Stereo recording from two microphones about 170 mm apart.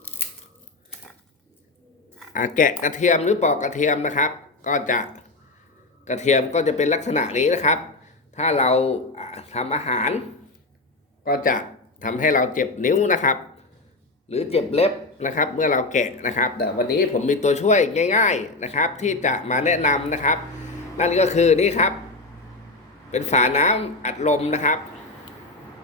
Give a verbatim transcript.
แกะกระเทียมหรือปอกกระเทียมนะครับก็จะกระเทียมก็จะเป็นลักษณะนี้นะครับถ้าเราทำอาหารก็จะทำให้เราเจ็บนิ้วนะครับหรือเจ็บเล็บนะครับเมื่อเราแกะนะครับแต่วันนี้ผมมีตัวช่วยง่ายๆนะครับที่จะมาแนะนำนะครับนั่นก็คือนี่ครับเป็นฝาน้ำอัดลมนะครับ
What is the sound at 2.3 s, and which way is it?
Speech, 50° left (ahead or behind).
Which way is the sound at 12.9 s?
45° left (ahead or behind).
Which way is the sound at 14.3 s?
35° left (ahead or behind).